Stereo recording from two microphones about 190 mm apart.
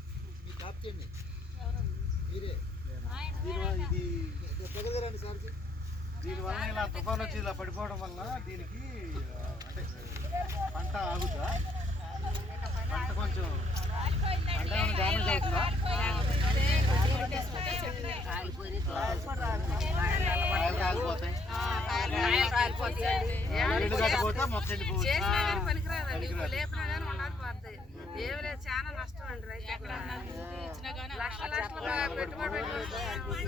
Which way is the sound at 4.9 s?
30° left (ahead or behind).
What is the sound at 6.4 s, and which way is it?
Speech, centre (ahead or behind).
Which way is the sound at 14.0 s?
30° right (ahead or behind).